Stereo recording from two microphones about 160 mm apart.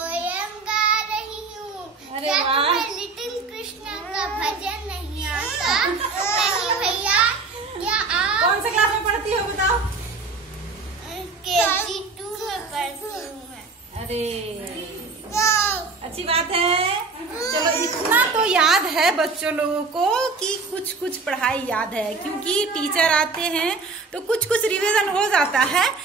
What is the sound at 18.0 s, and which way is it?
A woman's voice, 10° right (ahead or behind).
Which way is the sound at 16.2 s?
35° right (ahead or behind).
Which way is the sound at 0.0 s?
10° right (ahead or behind).